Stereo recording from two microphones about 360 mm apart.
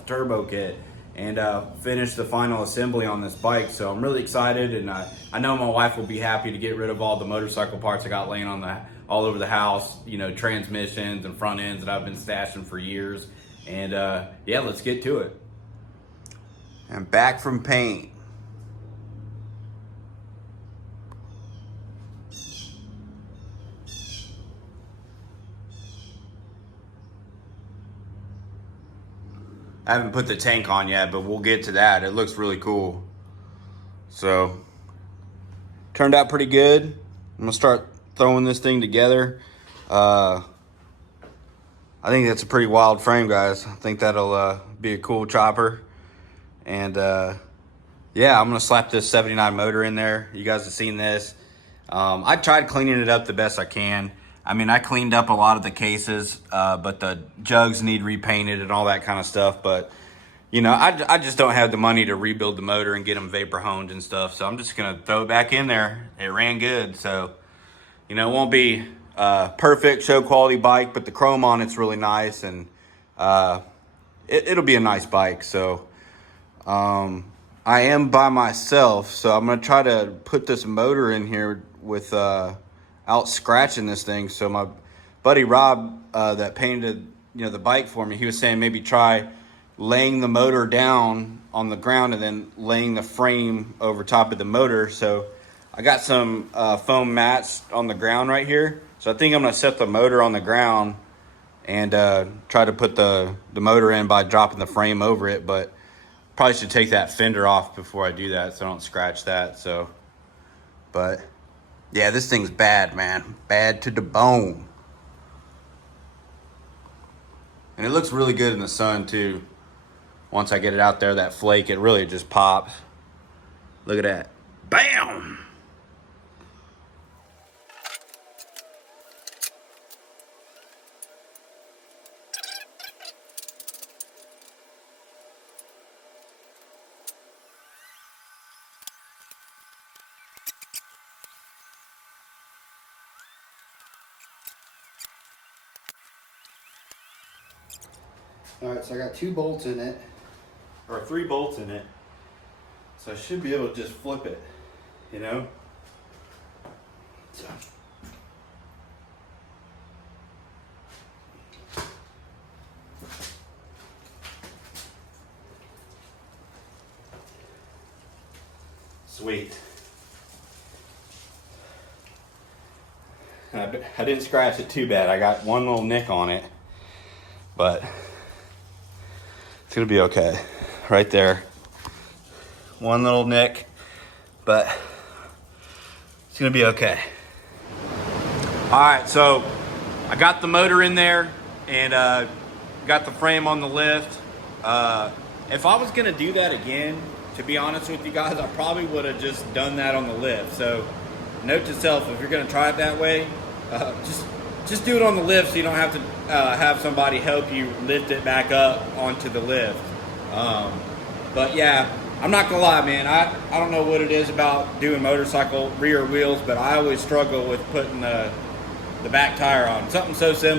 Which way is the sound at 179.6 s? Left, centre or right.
Centre.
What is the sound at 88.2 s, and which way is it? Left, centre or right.
A man's voice, centre.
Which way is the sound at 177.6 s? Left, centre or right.
Centre.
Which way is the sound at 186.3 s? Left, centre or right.
Centre.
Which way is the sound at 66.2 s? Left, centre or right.
Centre.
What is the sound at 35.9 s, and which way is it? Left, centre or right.
A man's voice, centre.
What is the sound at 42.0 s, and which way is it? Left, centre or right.
A man's voice, centre.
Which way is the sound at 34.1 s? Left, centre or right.
Centre.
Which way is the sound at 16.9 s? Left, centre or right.
Centre.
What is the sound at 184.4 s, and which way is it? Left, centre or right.
A man's voice, centre.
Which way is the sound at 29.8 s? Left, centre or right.
Centre.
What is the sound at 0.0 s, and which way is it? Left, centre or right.
A man's voice, centre.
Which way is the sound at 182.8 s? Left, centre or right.
Centre.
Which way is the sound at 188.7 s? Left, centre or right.
Centre.